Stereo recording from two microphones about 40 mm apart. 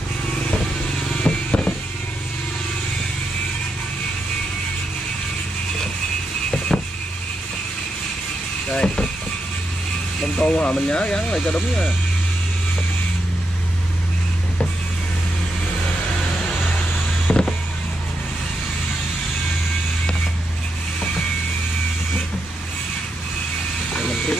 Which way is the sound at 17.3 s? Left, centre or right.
Left.